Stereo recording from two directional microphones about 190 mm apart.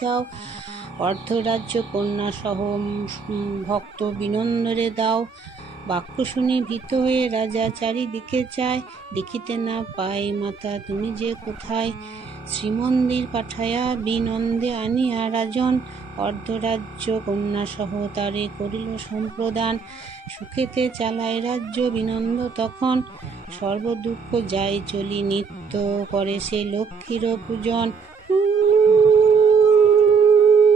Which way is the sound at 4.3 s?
25° right (ahead or behind).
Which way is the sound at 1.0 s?
30° right (ahead or behind).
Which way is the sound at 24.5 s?
30° right (ahead or behind).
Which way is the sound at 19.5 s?
30° right (ahead or behind).